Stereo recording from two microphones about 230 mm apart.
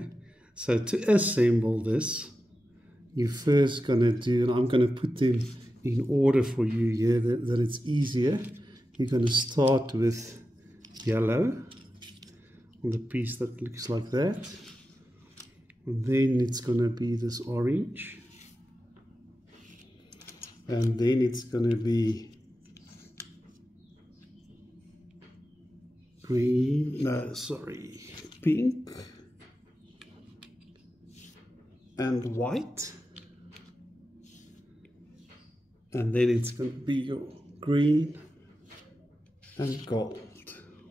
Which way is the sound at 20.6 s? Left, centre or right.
Centre.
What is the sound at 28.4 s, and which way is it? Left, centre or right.
Speech, centre.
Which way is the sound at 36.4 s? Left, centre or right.
Centre.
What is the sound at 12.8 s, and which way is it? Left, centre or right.
Speech, centre.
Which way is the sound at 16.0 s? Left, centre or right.
Centre.